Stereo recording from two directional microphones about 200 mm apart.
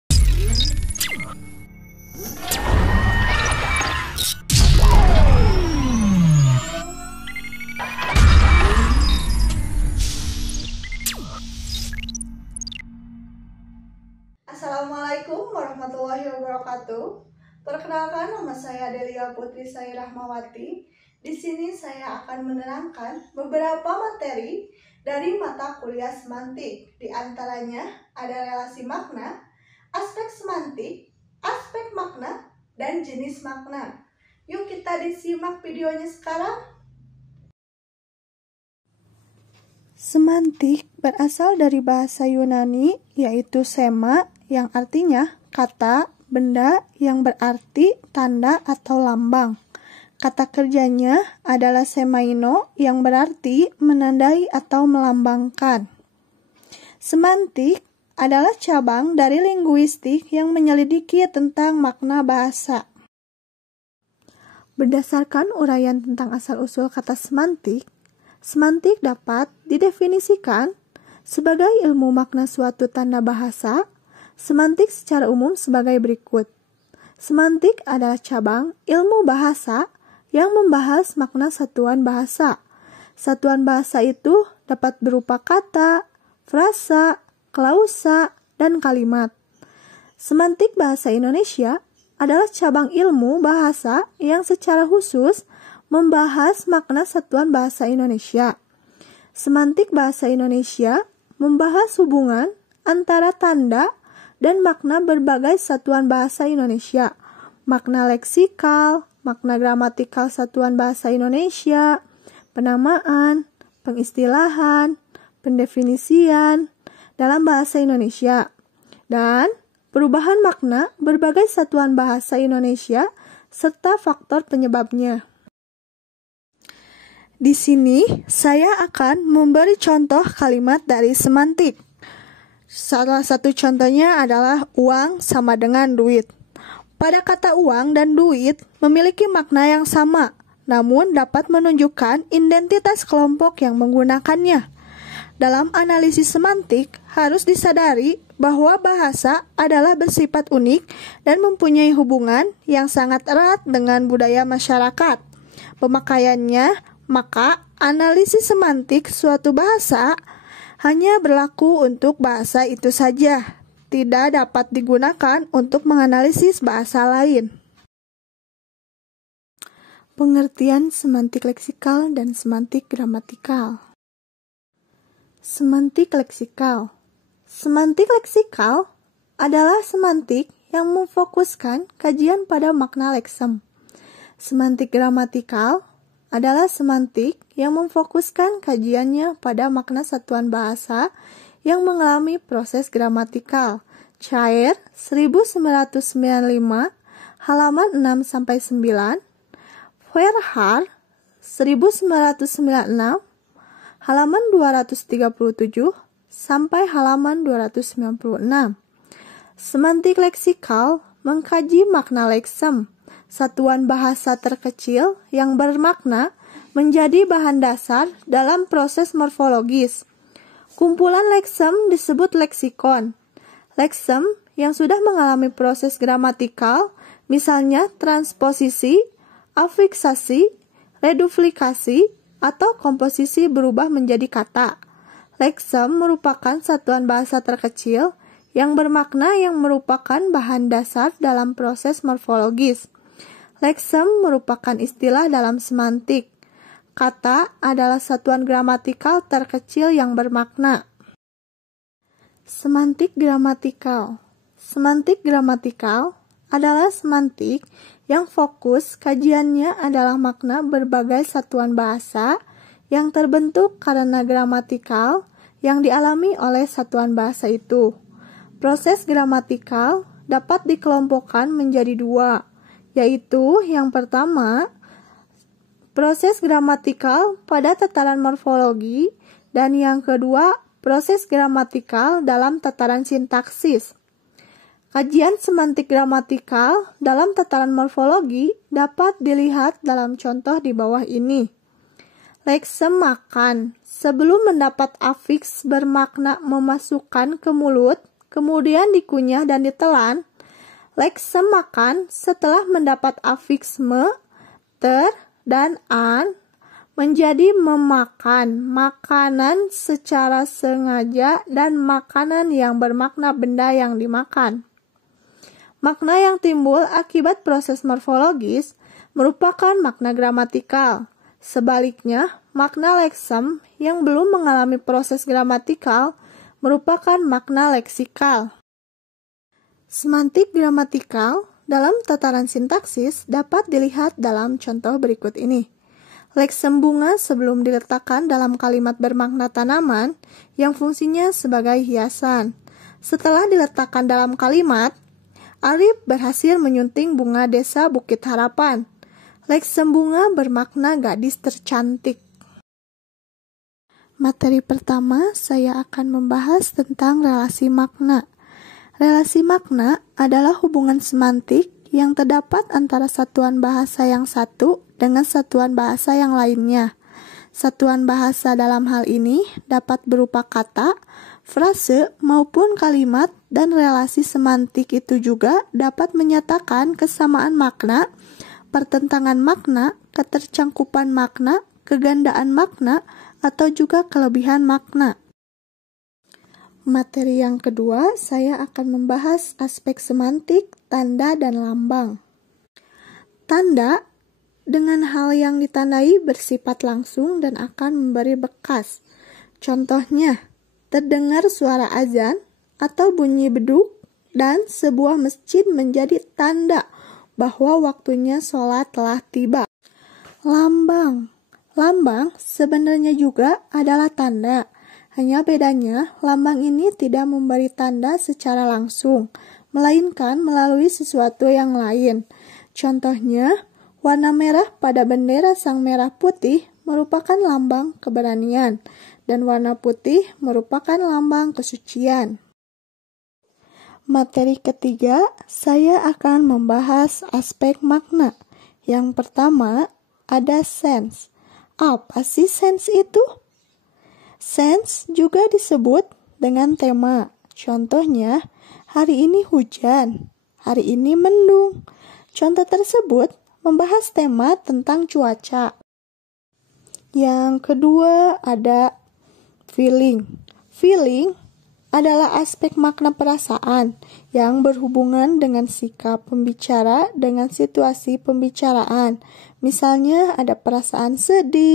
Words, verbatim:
Assalamualaikum warahmatullahi wabarakatuh. Perkenalkan, nama saya Delia Putri Sari Rahmawati. Di sini saya akan menerangkan beberapa materi dari mata kuliah semantik. Di antaranya ada relasi makna, aspek semantik, aspek makna, dan jenis makna. Yuk kita disimak videonya sekarang. Semantik berasal dari bahasa Yunani, yaitu sema, yang artinya kata, benda yang berarti tanda atau lambang. Kata kerjanya adalah semaino, yang berarti menandai atau melambangkan. Semantik adalah cabang dari linguistik yang menyelidiki tentang makna bahasa. Berdasarkan uraian tentang asal-usul kata semantik, semantik dapat didefinisikan sebagai ilmu makna suatu tanda bahasa. Semantik secara umum sebagai berikut. Semantik adalah cabang ilmu bahasa yang membahas makna satuan bahasa. Satuan bahasa itu dapat berupa kata, frasa, klausa, dan kalimat. Semantik bahasa Indonesia adalah cabang ilmu bahasa yang secara khusus membahas makna satuan bahasa Indonesia. Semantik bahasa Indonesia membahas hubungan antara tanda dan makna berbagai satuan bahasa Indonesia, makna leksikal, makna gramatikal satuan bahasa Indonesia, penamaan, pengistilahan, pendefinisian dalam bahasa Indonesia, dan perubahan makna berbagai satuan bahasa Indonesia serta faktor penyebabnya. Di sini saya akan memberi contoh kalimat dari semantik. Salah satu contohnya adalah uang sama dengan duit. Pada kata uang dan duit memiliki makna yang sama, namun dapat menunjukkan identitas kelompok yang menggunakannya. Dalam analisis semantik, harus disadari bahwa bahasa adalah bersifat unik dan mempunyai hubungan yang sangat erat dengan budaya masyarakat. Pemakaiannya, maka analisis semantik suatu bahasa hanya berlaku untuk bahasa itu saja, tidak dapat digunakan untuk menganalisis bahasa lain. Pengertian semantik leksikal dan semantik gramatikal. Semantik leksikal. Semantik leksikal adalah semantik yang memfokuskan kajian pada makna leksem. Semantik gramatikal adalah semantik yang memfokuskan kajiannya pada makna satuan bahasa yang mengalami proses gramatikal. Cair seribu sembilan ratus sembilan puluh lima, halaman enam sampai sembilan. Verhaar seribu sembilan ratus sembilan puluh enam, halaman dua ratus tiga puluh tujuh sampai halaman dua ratus sembilan puluh enam. Semantik leksikal mengkaji makna leksem, satuan bahasa terkecil yang bermakna menjadi bahan dasar dalam proses morfologis. Kumpulan leksem disebut leksikon. Leksem yang sudah mengalami proses gramatikal, misalnya transposisi, afiksasi, reduplikasi, atau komposisi berubah menjadi kata. Leksem merupakan satuan bahasa terkecil yang bermakna yang merupakan bahan dasar dalam proses morfologis. Leksem merupakan istilah dalam semantik. Kata adalah satuan gramatikal terkecil yang bermakna. Semantik gramatikal. Semantik gramatikal adalah semantik yang fokus kajiannya adalah makna berbagai satuan bahasa yang terbentuk karena gramatikal yang dialami oleh satuan bahasa itu. Proses gramatikal dapat dikelompokkan menjadi dua, yaitu yang pertama, proses gramatikal pada tataran morfologi, dan yang kedua, proses gramatikal dalam tataran sintaksis. Kajian semantik gramatikal dalam tataran morfologi dapat dilihat dalam contoh di bawah ini. Leksem makan. Sebelum mendapat afiks bermakna memasukkan ke mulut, kemudian dikunyah dan ditelan, leksem makan setelah mendapat afiks me, ter, dan an, menjadi memakan makanan secara sengaja dan makanan yang bermakna benda yang dimakan. Makna yang timbul akibat proses morfologis merupakan makna gramatikal. Sebaliknya, makna leksem yang belum mengalami proses gramatikal merupakan makna leksikal. Semantik gramatikal dalam tataran sintaksis dapat dilihat dalam contoh berikut ini. Leksem bunga sebelum diletakkan dalam kalimat bermakna tanaman yang fungsinya sebagai hiasan. Setelah diletakkan dalam kalimat, Arif berhasil menyunting bunga desa Bukit Harapan. Leksem bunga bermakna gadis tercantik. Materi pertama, saya akan membahas tentang relasi makna. Relasi makna adalah hubungan semantik yang terdapat antara satuan bahasa yang satu dengan satuan bahasa yang lainnya. Satuan bahasa dalam hal ini dapat berupa kata, frase, maupun kalimat, dan relasi semantik itu juga dapat menyatakan kesamaan makna, pertentangan makna, ketercangkupan makna, kegandaan makna, atau juga kelebihan makna. Materi yang kedua, saya akan membahas aspek semantik, tanda, dan lambang. Tanda dengan hal yang ditandai bersifat langsung dan akan memberi bekas. Contohnya, terdengar suara azan atau bunyi beduk dan sebuah masjid menjadi tanda bahwa waktunya sholat telah tiba. Lambang. Lambang sebenarnya juga adalah tanda. Hanya bedanya, lambang ini tidak memberi tanda secara langsung, melainkan melalui sesuatu yang lain. Contohnya, warna merah pada bendera sang merah putih merupakan lambang keberanian, dan warna putih merupakan lambang kesucian. Materi ketiga, saya akan membahas aspek makna. Yang pertama, ada sense. Apa sih sense itu? Sense juga disebut dengan tema. Contohnya, hari ini hujan, hari ini mendung. Contoh tersebut membahas tema tentang cuaca. Yang kedua ada feeling. Feeling adalah aspek makna perasaan yang berhubungan dengan sikap pembicara dengan situasi pembicaraan. Misalnya ada perasaan sedih,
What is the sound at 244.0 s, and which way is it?
Speech, 25° left (ahead or behind).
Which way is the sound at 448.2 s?
45° left (ahead or behind).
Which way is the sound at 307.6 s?
25° left (ahead or behind).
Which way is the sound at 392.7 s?
40° left (ahead or behind).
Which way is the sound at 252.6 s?
40° left (ahead or behind).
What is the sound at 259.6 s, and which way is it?
Speech, 40° left (ahead or behind).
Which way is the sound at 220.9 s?
35° left (ahead or behind).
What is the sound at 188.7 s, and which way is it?
Speech, 35° left (ahead or behind).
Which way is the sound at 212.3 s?
35° left (ahead or behind).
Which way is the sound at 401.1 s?
35° left (ahead or behind).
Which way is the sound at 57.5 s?
35° left (ahead or behind).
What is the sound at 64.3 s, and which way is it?
A woman's voice, 35° left (ahead or behind).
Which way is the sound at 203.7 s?
35° left (ahead or behind).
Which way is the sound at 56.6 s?
30° left (ahead or behind).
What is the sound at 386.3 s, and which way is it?
Speech, 30° left (ahead or behind).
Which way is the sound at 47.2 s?
35° left (ahead or behind).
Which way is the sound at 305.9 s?
40° left (ahead or behind).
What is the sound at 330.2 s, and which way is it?
A woman's voice, 45° left (ahead or behind).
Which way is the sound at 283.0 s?
40° left (ahead or behind).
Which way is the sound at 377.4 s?
50° left (ahead or behind).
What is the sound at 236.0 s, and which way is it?
A woman's voice, 35° left (ahead or behind).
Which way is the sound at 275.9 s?
35° left (ahead or behind).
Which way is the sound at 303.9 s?
40° left (ahead or behind).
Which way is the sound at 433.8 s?
45° left (ahead or behind).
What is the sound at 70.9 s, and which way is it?
Speech, 35° left (ahead or behind).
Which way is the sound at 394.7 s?
40° left (ahead or behind).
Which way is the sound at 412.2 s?
40° left (ahead or behind).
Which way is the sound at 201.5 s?
35° left (ahead or behind).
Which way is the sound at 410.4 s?
40° left (ahead or behind).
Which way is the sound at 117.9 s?
40° left (ahead or behind).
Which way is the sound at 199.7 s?
40° left (ahead or behind).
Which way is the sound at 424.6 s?
35° left (ahead or behind).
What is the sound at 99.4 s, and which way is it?
A woman's voice, 30° left (ahead or behind).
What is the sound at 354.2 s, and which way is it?
Speech, 45° left (ahead or behind).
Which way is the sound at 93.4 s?
40° left (ahead or behind).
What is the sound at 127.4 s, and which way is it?
Speech, 50° left (ahead or behind).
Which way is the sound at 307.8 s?
40° left (ahead or behind).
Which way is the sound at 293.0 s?
40° left (ahead or behind).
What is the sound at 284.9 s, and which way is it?
Speech, 35° left (ahead or behind).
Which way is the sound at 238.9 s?
40° left (ahead or behind).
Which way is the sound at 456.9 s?
40° left (ahead or behind).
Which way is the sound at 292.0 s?
35° left (ahead or behind).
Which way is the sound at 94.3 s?
35° left (ahead or behind).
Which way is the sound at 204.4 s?
35° left (ahead or behind).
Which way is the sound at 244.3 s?
40° left (ahead or behind).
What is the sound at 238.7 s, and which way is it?
Speech, 25° left (ahead or behind).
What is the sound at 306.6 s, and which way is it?
A woman's voice, 40° left (ahead or behind).